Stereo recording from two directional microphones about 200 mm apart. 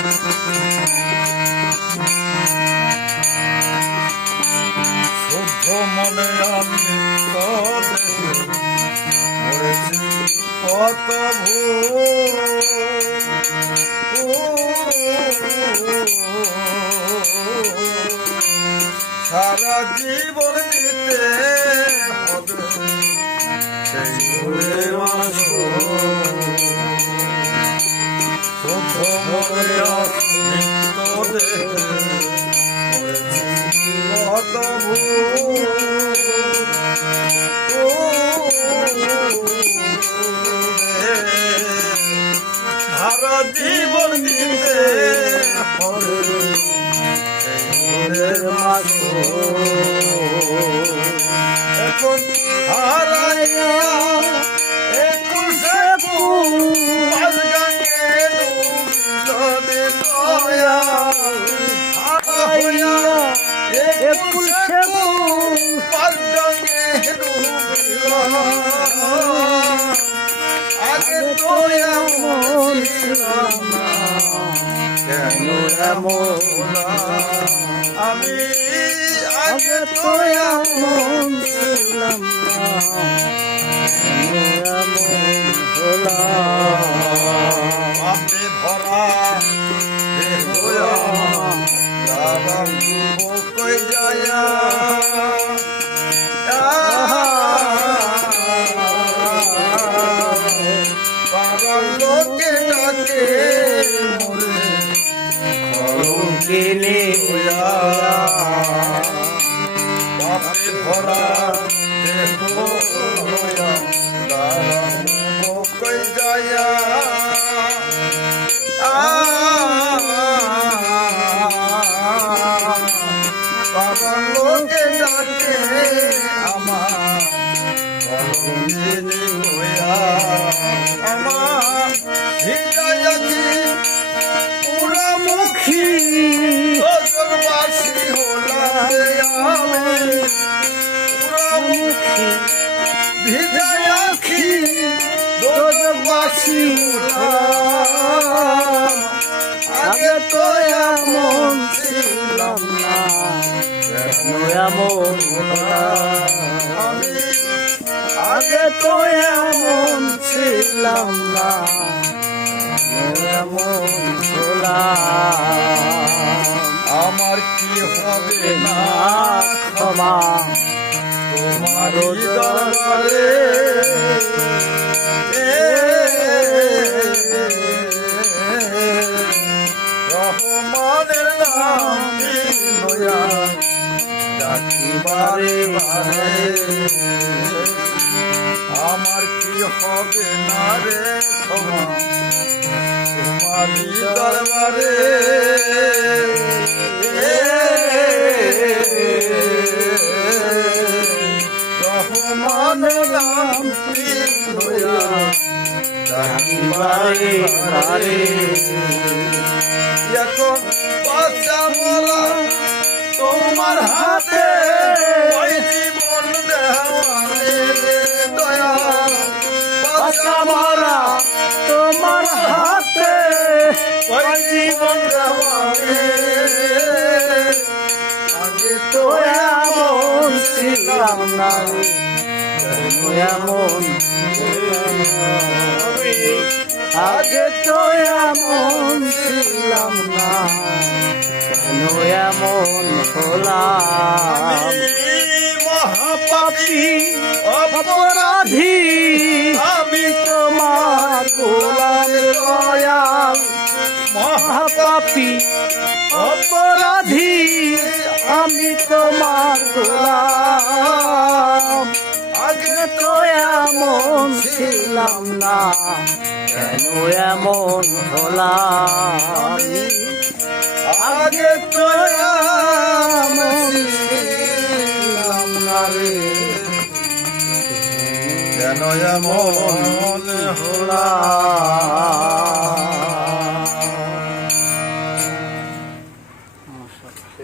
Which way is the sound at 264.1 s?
20° left (ahead or behind).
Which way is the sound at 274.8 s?
25° left (ahead or behind).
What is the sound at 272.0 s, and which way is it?
Music, centre (ahead or behind).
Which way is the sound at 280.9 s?
Centre (ahead or behind).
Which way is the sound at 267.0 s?
10° right (ahead or behind).